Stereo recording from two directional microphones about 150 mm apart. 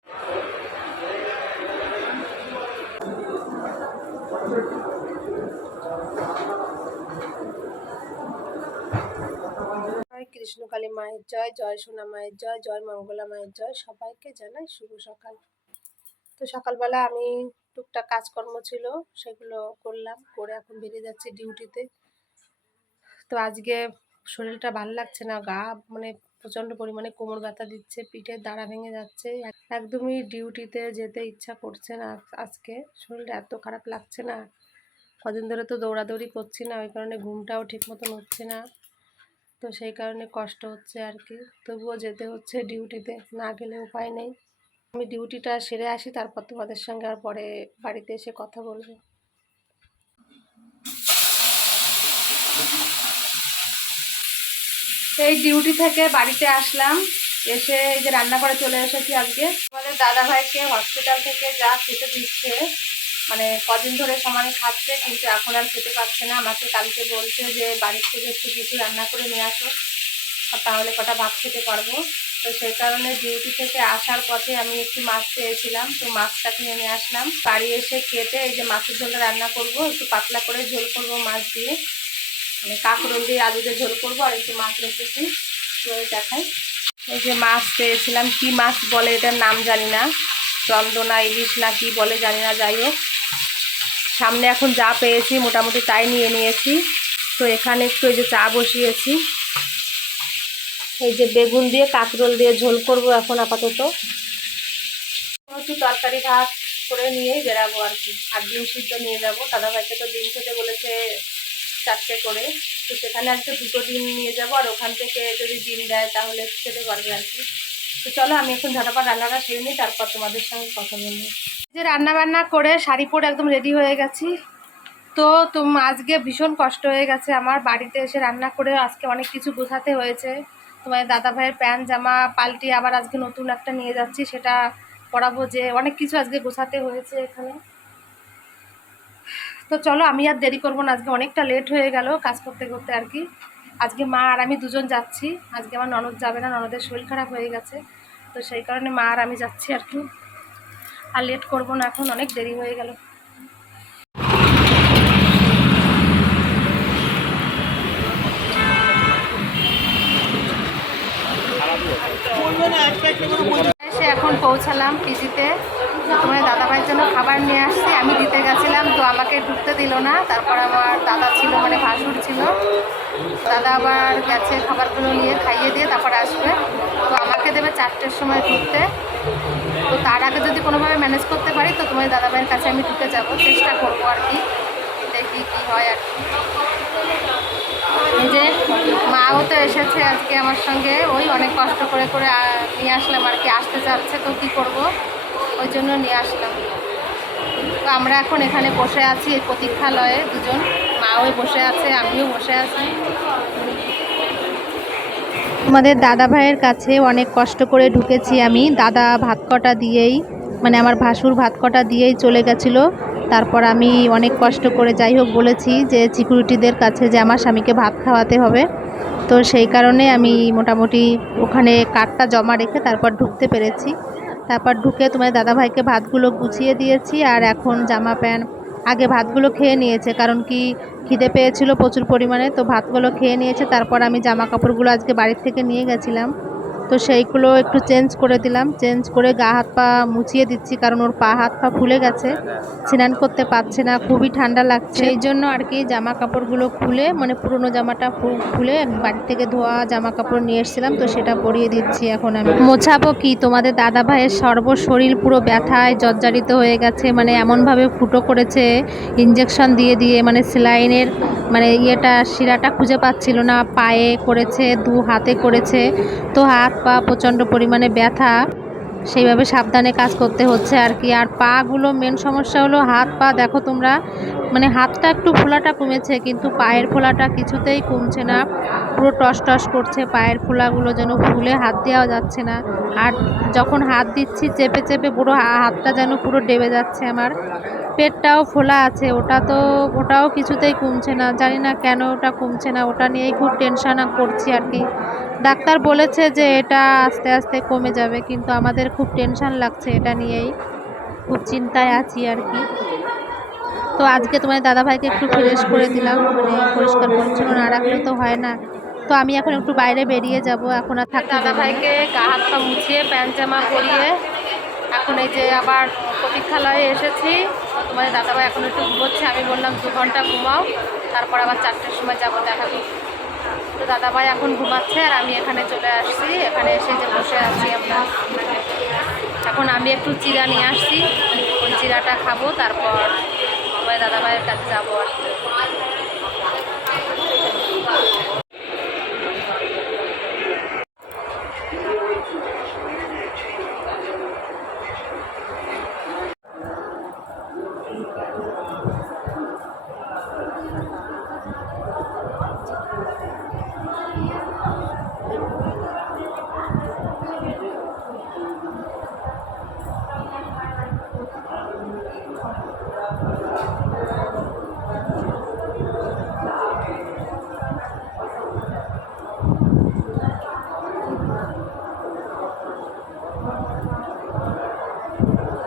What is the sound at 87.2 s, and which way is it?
Speech, centre (ahead or behind).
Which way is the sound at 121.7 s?
Centre (ahead or behind).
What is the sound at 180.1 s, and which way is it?
A woman's voice, 15° right (ahead or behind).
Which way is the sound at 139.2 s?
Centre (ahead or behind).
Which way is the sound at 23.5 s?
10° right (ahead or behind).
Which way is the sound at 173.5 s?
15° right (ahead or behind).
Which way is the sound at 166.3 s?
15° right (ahead or behind).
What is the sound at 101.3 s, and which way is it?
Frying, centre (ahead or behind).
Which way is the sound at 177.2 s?
20° right (ahead or behind).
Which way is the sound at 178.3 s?
15° right (ahead or behind).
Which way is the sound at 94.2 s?
5° right (ahead or behind).